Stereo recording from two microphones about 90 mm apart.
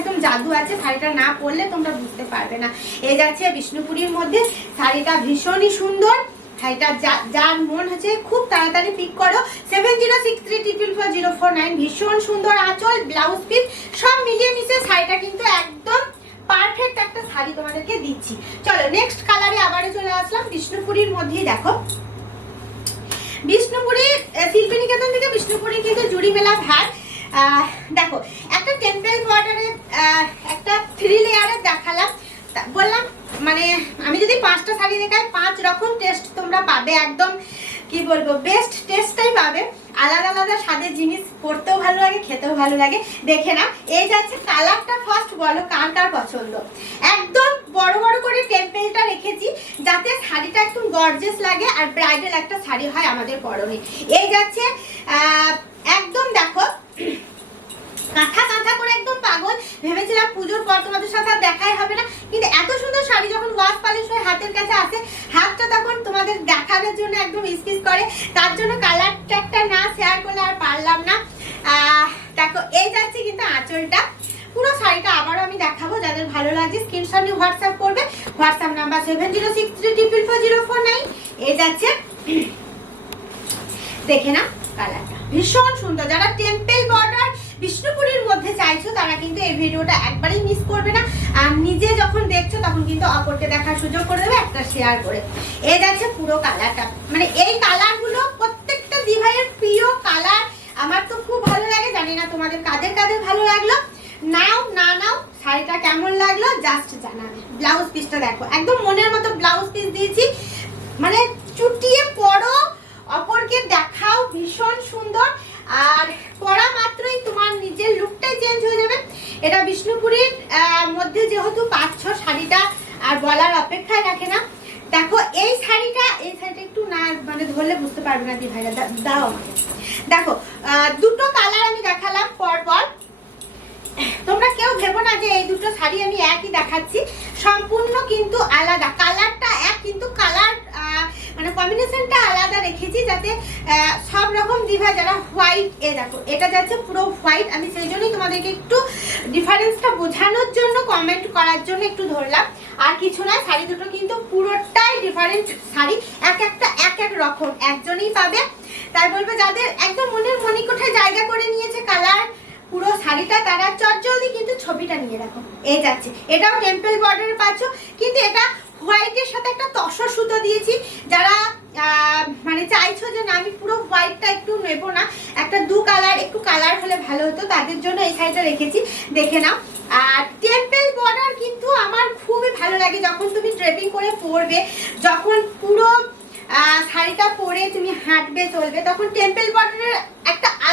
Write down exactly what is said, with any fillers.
একদম জাদু আছে, শাড়িটা না পরলে তোমরা বুঝতে পারবে না। এই যাচ্ছে বিষ্ণুপুরীর মধ্যে, শাড়িটা ভীষণই সুন্দর। শাড়িটা যার মন হচ্ছে খুব তাড়াতাড়ি পিক করো। Seven zero six three triple four zero four nine. ভীষণ সুন্দর আঁচল, ব্লাউজ পিস সব মিলিয়ে মিশে শাড়িটা কিন্তু একদম পারফেক্ট একটা শাড়ি তোমাদেরকে দিচ্ছি। চলো নেক্সট কালারে আবারও চলে আসলাম। বিষ্ণুপুরীর মধ্যেই দেখো, বিষ্ণুপুরী শিল্পীনিকেতন থেকে বিষ্ণুপুরী কিন্তু জুড়ি মেলা ভ্যাট। দেখো একটা টেম্পল বর্ডারে একটা থ্রি লেয়ারে দেখালাম, বললাম মানে আমি যদি পাঁচটা শাড়ি দেখাই পাঁচ রকম টেস্ট তোমরা পাবে, একদম কি বলবো বেস্ট টেস্টটাই পাবে। আলাদা আলাদা স্বাদের জিনিস পড়তেও ভালো লাগে, খেতেও ভালো লাগে। দেখে না, এই যাচ্ছে কালারটা ফার্স্ট বলো কার কার পছন্দ। একদম বড় বড় করে টেম্পেলটা রেখেছি যাতে শাড়িটা একদম গর্জিয়াস লাগে আর ব্রাইডাল একটা শাড়ি হয় আমাদের পরনে। এই যাচ্ছে একদম দেখো কাঁথা কাঁথা করে একদম পাগল। ভেবেছিলাম পুজোর পর তোমাদের সাথে আর দেখাই হবে না, কিন্তু এত সুন্দর শাড়ি যখন ওয়াশ পালিশ হয়ে হাতের কাছে আসে, হাতটা তখন তোমাদের দেখানোর জন্য একদম ইসকিস করে। তার জন্য কালার ট্যাগটা না শেয়ার করলে আর পারলাম না। দেখো এই যাচ্ছে কিন্তু আঁচলটা। পুরো শাড়িটা আবারও আমি দেখাবো, যাদের ভালো লাগছে স্ক্রিনশট নিয়ে হোয়াটসঅ্যাপ করবে। WhatsApp number seven zero six three triple four zero four nine. এই যাচ্ছে দেখে না কালারটা ভীষণ সুন্দর। যারা টেম্পল বর্ডার বিষ্ণুপুরীর মধ্যে চাইছো তারা কিন্তু এই ভিডিওটা একবারই মিস করবে না, আর নিজে যখন দেখছো তখন কিন্তু অপরকে দেখার সুযোগ করে দেবে একটা শেয়ার করে। এই যাচ্ছে পুরো কালারটা, মানে এই কালারগুলো প্রত্যেকটা দিভাইয়ের প্রিয় কালার। আমার তো খুব ভালো লাগে, জানি না তোমাদের কাদের কাদের ভালো লাগলো। নাও না নাও শাড়িটা কেমন লাগলো জাস্ট জানাবে। ব্লাউজ পিসটা দেখো, একদম মনের মতো ব্লাউজ পিস দিয়েছি, মানে চুটিয়ে পরো, অপরকে দেখাও, ভীষণ সুন্দর। আর পরা মাত্রই তোমার নিজের লুকটাই চেঞ্জ হয়ে যাবে। এটা বিষ্ণুপুরীর মধ্যে যেহেতু পাচ্ছ শাড়িটা আর বলার অপেক্ষায় রাখে না। দেখো এই শাড়িটা, এই শাড়িটা একটু না মানে ধরলে বুঝতে পারবে না দি ভাইরা, দাও আমাকে। দেখো দুটো কালার আমি দেখালাম পর পর, তোমরা কেউ ভেবো না যে এই দুটো শাড়ি আমি একই দেখাচ্ছি, সম্পূর্ণ কিন্তু আলাদা। কালারটা এক কিন্তু কালার মানে কম্বিনেশনটা আলাদা রেখেছি যাতে সব রকম দিভা যারা হোয়াইট, এ দেখো এটা যাচ্ছে পুরো হোয়াইট। আমি সেই জন্যই তোমাদেরকে একটু ডিফারেন্সটা বোঝানোর জন্য কমেন্ট করার জন্য একটু ধরলাম, আর কিছু না। শাড়ি দুটো কিন্তু পুরোটাই ডিফারেন্ট শাড়ি, এক একটা এক এক রকম, একজনই পাবে। তাই বলবো যাদের একদম মনের মনিকোঠায় জায়গা করে নিয়েছে কালার পুরো শাড়িটা, তারা চটজলদি কিন্তু ছবিটা নিয়ে রাখো। এই যাচ্ছে এটাও টেম্পল বর্ডারে পাচ্ছ, কিন্তু এটা হোয়াইটের সাথে একটা তসর সুতো দিয়েছি। যারা মানে চাইছো যে না আমি পুরো হোয়াইটটা একটু নেবো না, একটা দু কালার একটু কালার হলে ভালো হতো, তাদের জন্য এই শাড়িটা রেখেছি, দেখে নাও। আর টেম্পল বর্ডার কিন্তু আমার খুবই ভালো লাগে যখন তুমি ড্রেপিং করে পরবে, যখন পুরো শাড়িটা পরে তুমি হাঁটবে চলবে, তখন টেম্পল বর্ডারের একটা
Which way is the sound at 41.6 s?
20° left (ahead or behind).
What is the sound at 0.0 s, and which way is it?
A woman's voice, 20° left (ahead or behind).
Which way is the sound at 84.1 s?
15° left (ahead or behind).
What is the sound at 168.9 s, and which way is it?
A woman's voice, 15° left (ahead or behind).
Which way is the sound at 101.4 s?
20° left (ahead or behind).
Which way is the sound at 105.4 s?
20° left (ahead or behind).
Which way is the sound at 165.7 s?
15° left (ahead or behind).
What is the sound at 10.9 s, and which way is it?
A woman's voice, 20° left (ahead or behind).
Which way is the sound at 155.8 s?
15° left (ahead or behind).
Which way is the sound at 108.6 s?
20° left (ahead or behind).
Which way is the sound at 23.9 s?
15° left (ahead or behind).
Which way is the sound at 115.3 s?
25° left (ahead or behind).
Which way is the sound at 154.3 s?
20° left (ahead or behind).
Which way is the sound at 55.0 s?
15° left (ahead or behind).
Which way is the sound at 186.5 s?
15° left (ahead or behind).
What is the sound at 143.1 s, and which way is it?
A child's voice, 15° left (ahead or behind).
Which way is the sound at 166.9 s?
20° left (ahead or behind).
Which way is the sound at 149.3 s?
20° left (ahead or behind).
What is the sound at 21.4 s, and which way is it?
A woman's voice, 20° left (ahead or behind).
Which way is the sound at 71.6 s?
15° left (ahead or behind).